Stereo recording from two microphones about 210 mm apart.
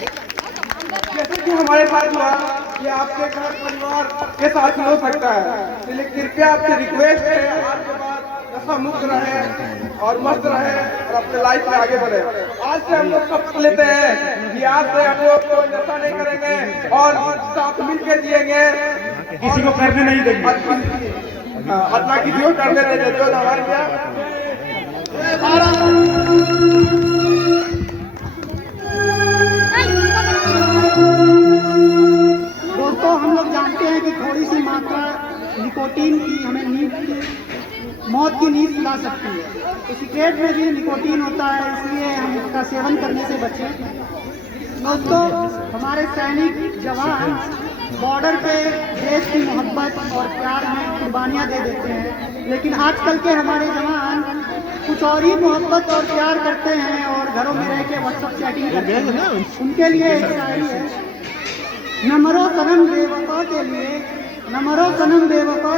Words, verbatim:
जैसे कि हमारे साथ हुआ, ये आपके घर परिवार के साथ हो सकता है, इसलिए कृपया आपसे रिक्वेस्ट है आपके पास नशा मुक्त रहे और मस्त रहे और अपने लाइफ में आगे बढ़े। आज से हम लोग शपथ लेते हैं कि आज से हम लोग कोई नशा नहीं करेंगे और साथ मिलकर जिएंगे, किसी को करने नहीं देंगे, अपना किसी को करने नहीं देंगे। जो हमारे क्या दोस्तों, हम लोग जानते हैं कि थोड़ी सी मात्रा निकोटीन की हमें नींद की मौत की नींद ला सकती है। तो सिगरेट में भी निकोटीन होता है, इसलिए हम इसका सेवन करने से बचें। दोस्तों, हमारे सैनिक जवान बॉर्डर पे देश की मोहब्बत और प्यार में कुर्बानियाँ दे देते हैं, लेकिन आजकल के हमारे जवान कुछ और ही मोहब्बत और प्यार करते हैं और घरों में रह के व्हाट्सएप चैटिंग करते हैं। उनके लिए एक शायरी है, न मरो सनम बेवफा के लिए, न मरो सनम बेवफा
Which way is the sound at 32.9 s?
10° right (ahead or behind).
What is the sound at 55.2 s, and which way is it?
A man's voice, 10° right (ahead or behind).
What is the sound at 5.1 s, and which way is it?
A man's voice, 10° right (ahead or behind).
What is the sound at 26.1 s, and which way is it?
Music, 10° right (ahead or behind).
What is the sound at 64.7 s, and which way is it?
A man's voice, 10° right (ahead or behind).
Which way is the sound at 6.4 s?
10° right (ahead or behind).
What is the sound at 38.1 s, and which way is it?
A man's voice, 10° right (ahead or behind).